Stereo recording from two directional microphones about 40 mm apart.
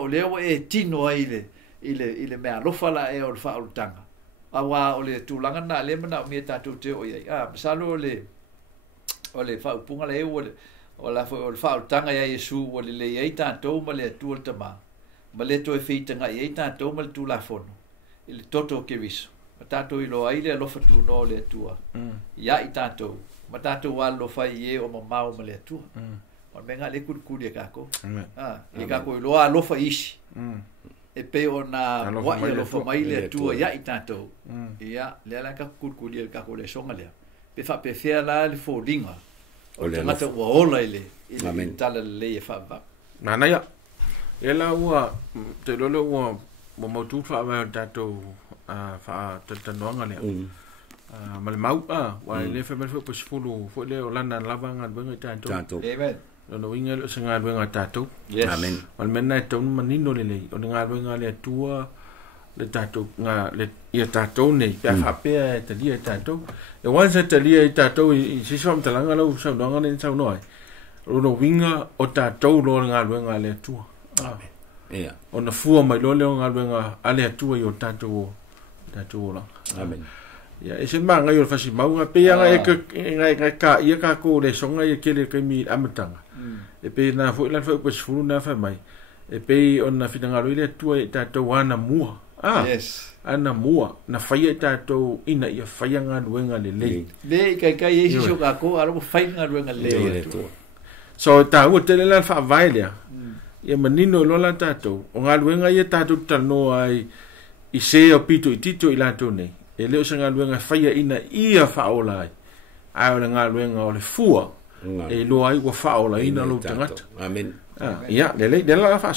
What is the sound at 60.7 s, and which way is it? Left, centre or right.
Speech, right.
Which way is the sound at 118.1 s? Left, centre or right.
Right.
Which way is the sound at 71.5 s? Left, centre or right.
Right.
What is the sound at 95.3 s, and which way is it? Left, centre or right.
Speech, right.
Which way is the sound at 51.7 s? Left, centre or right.
Right.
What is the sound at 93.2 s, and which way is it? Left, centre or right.
Speech, right.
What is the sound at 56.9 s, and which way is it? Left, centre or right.
Speech, right.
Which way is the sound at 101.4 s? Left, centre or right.
Right.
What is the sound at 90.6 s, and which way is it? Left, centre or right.
Speech, right.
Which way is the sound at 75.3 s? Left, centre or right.
Right.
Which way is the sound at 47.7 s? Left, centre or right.
Right.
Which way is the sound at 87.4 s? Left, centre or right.
Right.